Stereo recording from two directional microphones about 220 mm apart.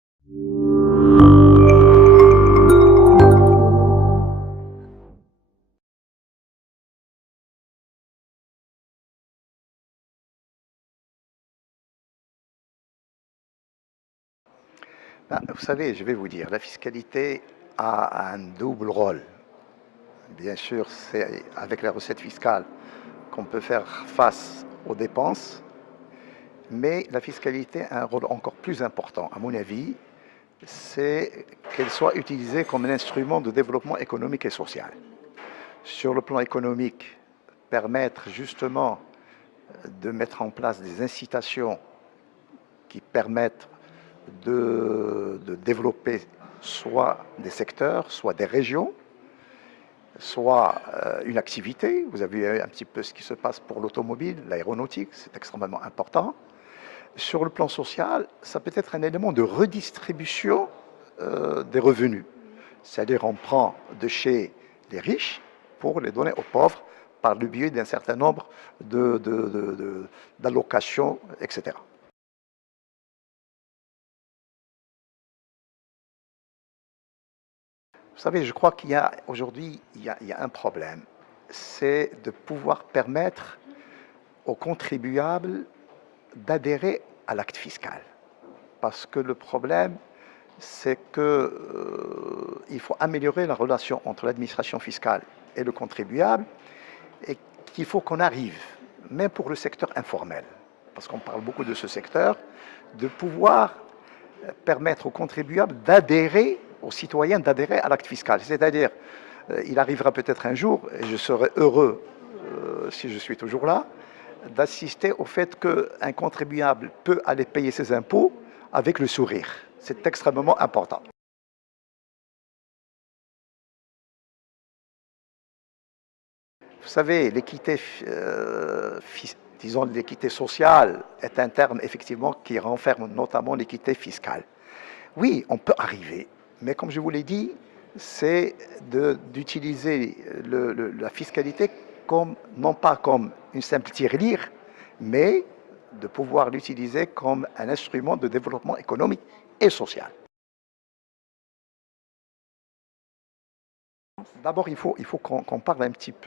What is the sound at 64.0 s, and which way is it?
Speech, 10° left (ahead or behind).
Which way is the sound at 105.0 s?
25° left (ahead or behind).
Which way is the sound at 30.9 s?
10° left (ahead or behind).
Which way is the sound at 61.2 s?
20° left (ahead or behind).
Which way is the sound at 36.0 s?
15° left (ahead or behind).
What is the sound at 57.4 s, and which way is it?
Speech, 20° left (ahead or behind).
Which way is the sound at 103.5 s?
15° left (ahead or behind).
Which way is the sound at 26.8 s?
15° left (ahead or behind).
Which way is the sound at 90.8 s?
15° left (ahead or behind).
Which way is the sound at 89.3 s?
20° left (ahead or behind).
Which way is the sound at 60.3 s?
5° left (ahead or behind).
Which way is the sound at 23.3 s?
20° left (ahead or behind).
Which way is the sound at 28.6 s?
15° left (ahead or behind).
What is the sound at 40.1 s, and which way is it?
Speech, 20° left (ahead or behind).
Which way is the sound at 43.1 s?
15° left (ahead or behind).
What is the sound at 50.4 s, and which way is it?
Speech, 20° left (ahead or behind).